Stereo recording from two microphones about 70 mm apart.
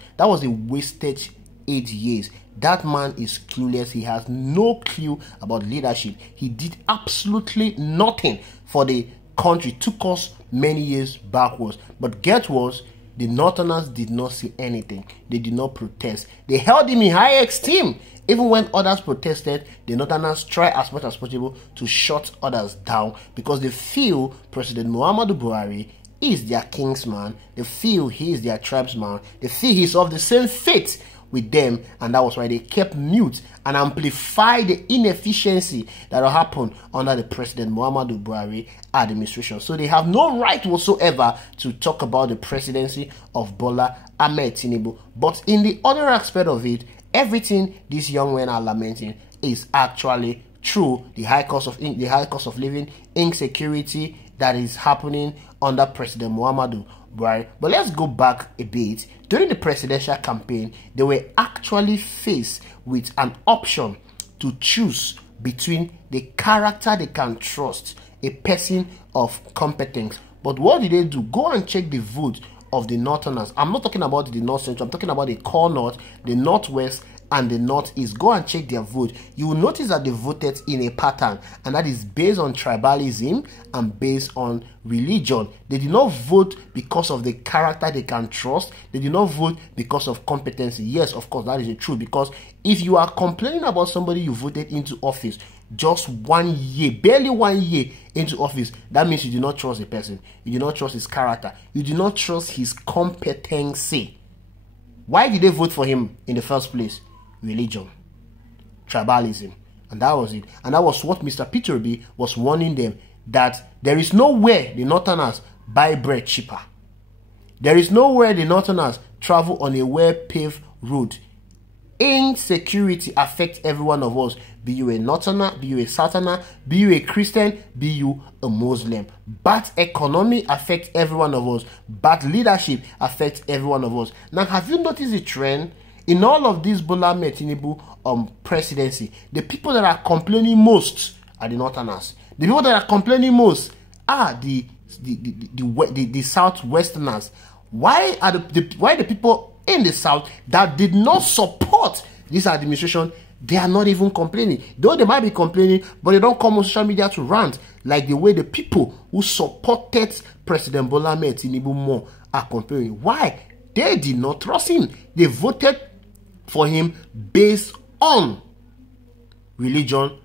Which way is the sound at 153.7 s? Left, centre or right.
Left.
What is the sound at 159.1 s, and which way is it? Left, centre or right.
Speech, centre.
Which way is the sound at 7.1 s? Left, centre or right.
Centre.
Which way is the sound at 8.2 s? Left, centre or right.
Left.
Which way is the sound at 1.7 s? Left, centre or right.
Left.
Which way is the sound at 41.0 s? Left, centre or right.
Left.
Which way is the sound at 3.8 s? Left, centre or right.
Left.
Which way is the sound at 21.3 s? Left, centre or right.
Left.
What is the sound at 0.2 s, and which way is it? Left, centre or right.
Speech, left.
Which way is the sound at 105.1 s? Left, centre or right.
Left.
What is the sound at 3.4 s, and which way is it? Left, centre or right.
Speech, left.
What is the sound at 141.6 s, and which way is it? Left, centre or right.
Speech, left.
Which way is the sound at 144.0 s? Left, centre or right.
Left.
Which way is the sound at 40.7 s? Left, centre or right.
Left.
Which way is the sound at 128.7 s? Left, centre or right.
Left.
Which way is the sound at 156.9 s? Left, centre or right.
Left.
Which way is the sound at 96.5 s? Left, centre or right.
Left.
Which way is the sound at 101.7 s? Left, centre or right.
Left.